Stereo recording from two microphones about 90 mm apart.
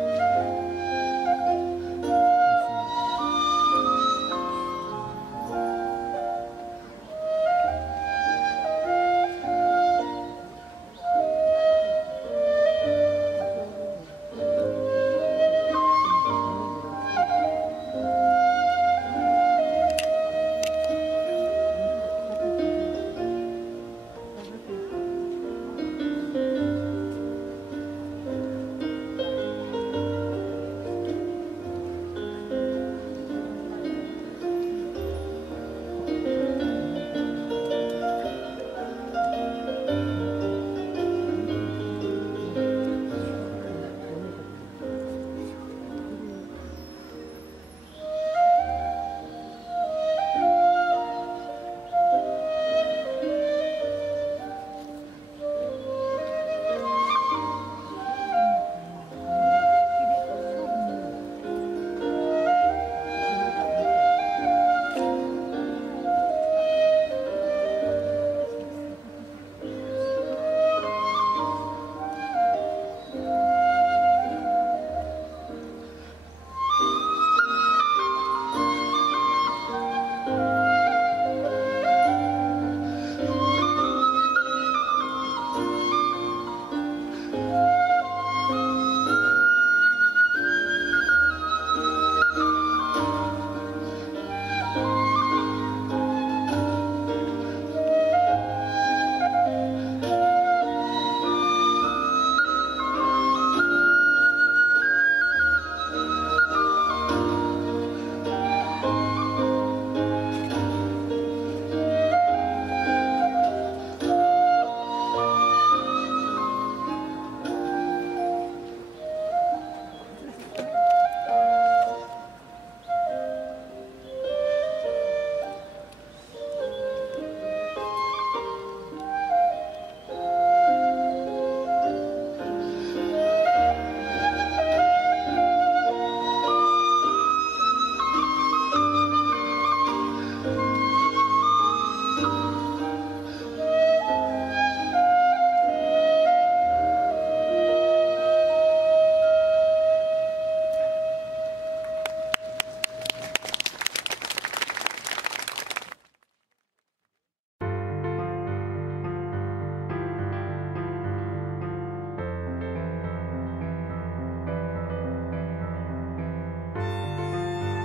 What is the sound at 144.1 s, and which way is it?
Music, 5° right (ahead or behind).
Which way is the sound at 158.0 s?
5° left (ahead or behind).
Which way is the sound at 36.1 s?
5° right (ahead or behind).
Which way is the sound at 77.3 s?
Centre (ahead or behind).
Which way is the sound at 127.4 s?
Centre (ahead or behind).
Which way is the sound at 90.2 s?
5° right (ahead or behind).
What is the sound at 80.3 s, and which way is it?
Music, centre (ahead or behind).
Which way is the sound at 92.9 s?
10° right (ahead or behind).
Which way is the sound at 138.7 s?
5° right (ahead or behind).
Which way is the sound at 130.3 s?
5° left (ahead or behind).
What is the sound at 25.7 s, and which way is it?
Music, centre (ahead or behind).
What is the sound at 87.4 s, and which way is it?
Music, centre (ahead or behind).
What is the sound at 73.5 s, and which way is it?
Flute, 5° right (ahead or behind).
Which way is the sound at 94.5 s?
5° right (ahead or behind).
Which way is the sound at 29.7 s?
15° right (ahead or behind).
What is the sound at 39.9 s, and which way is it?
Music, centre (ahead or behind).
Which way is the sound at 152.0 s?
25° right (ahead or behind).